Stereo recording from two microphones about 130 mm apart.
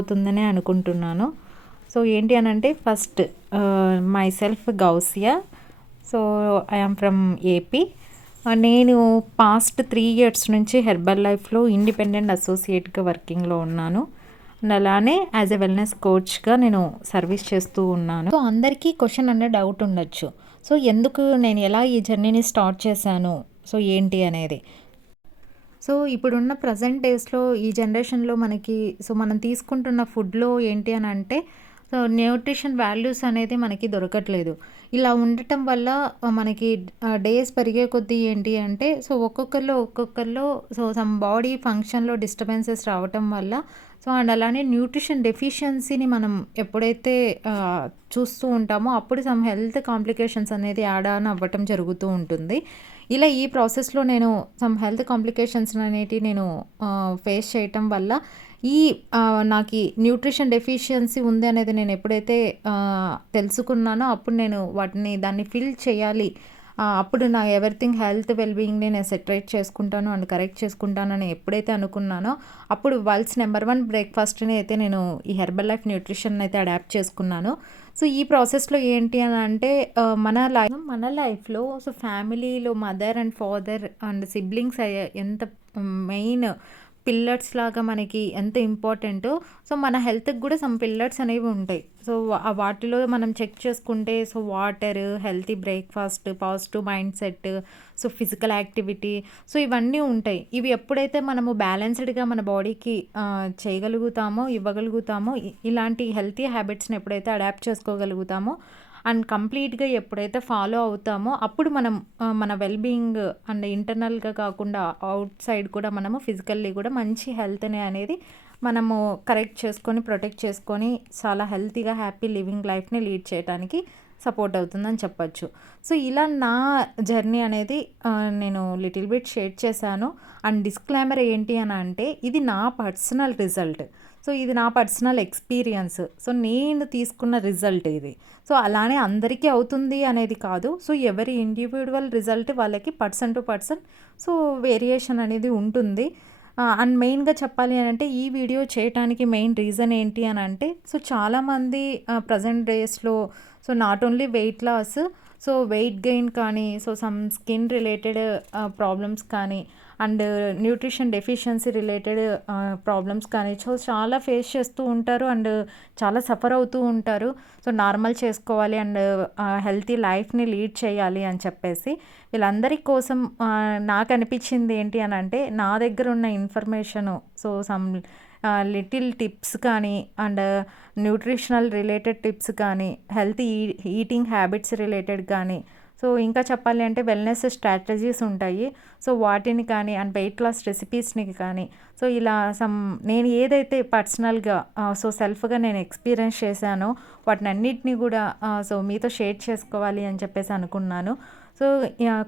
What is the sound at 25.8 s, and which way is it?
Speech, 25° right (ahead or behind).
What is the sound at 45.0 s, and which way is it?
A woman's voice, 15° right (ahead or behind).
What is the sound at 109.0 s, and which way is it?
Speech, 5° right (ahead or behind).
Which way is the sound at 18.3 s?
40° right (ahead or behind).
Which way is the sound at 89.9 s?
15° right (ahead or behind).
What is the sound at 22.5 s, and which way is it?
A woman's voice, 50° right (ahead or behind).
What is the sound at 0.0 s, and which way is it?
A woman's voice, 10° right (ahead or behind).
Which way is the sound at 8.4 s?
10° left (ahead or behind).